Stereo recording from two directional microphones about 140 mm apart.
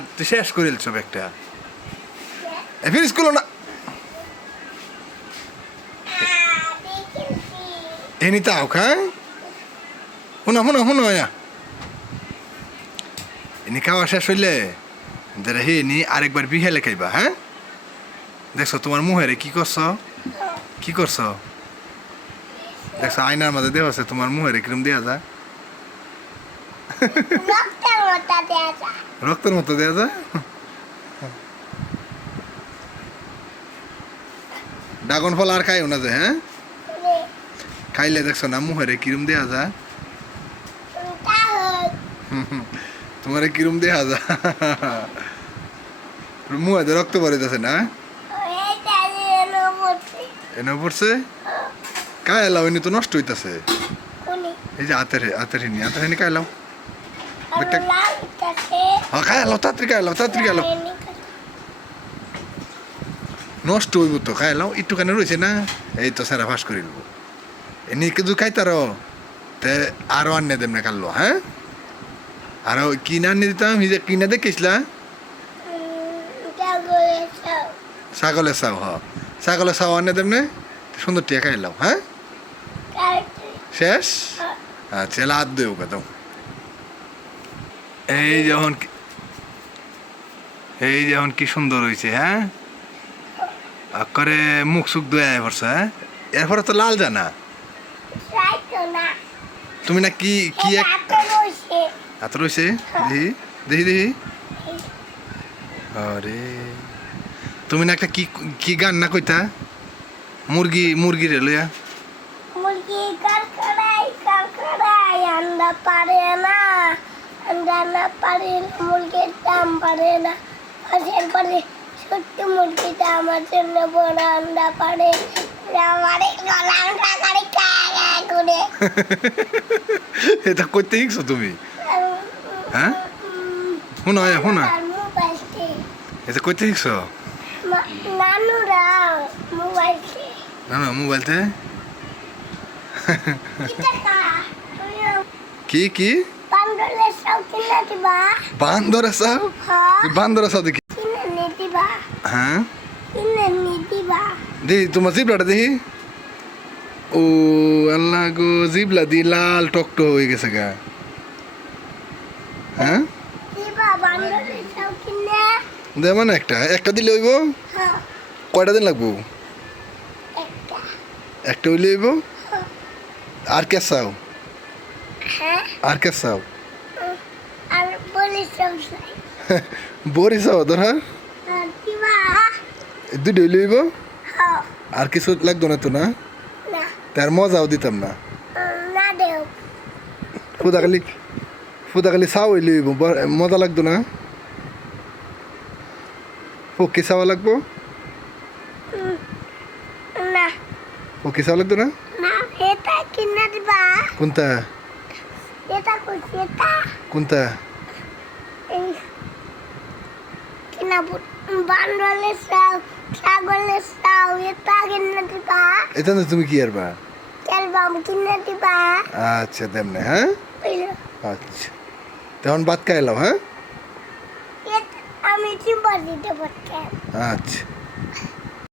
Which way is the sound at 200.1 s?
5° right (ahead or behind).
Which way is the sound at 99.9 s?
Centre (ahead or behind).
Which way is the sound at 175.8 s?
10° left (ahead or behind).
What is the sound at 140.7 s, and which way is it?
Mantra, 5° right (ahead or behind).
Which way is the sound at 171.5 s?
5° left (ahead or behind).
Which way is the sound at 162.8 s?
5° left (ahead or behind).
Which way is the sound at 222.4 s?
5° left (ahead or behind).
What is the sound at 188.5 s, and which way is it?
Child singing, 20° right (ahead or behind).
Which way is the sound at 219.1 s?
Centre (ahead or behind).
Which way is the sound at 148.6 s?
Centre (ahead or behind).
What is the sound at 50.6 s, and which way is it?
Speech, 5° left (ahead or behind).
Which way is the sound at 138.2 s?
40° right (ahead or behind).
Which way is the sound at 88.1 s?
5° left (ahead or behind).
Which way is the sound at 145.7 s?
Centre (ahead or behind).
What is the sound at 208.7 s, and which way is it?
Babbling, 10° right (ahead or behind).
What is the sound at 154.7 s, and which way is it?
Mantra, centre (ahead or behind).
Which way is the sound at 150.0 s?
Centre (ahead or behind).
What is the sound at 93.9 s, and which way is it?
Speech, centre (ahead or behind).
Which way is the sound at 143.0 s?
5° right (ahead or behind).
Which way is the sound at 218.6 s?
15° right (ahead or behind).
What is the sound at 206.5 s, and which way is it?
Child singing, 10° left (ahead or behind).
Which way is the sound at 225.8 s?
15° right (ahead or behind).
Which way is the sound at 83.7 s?
5° right (ahead or behind).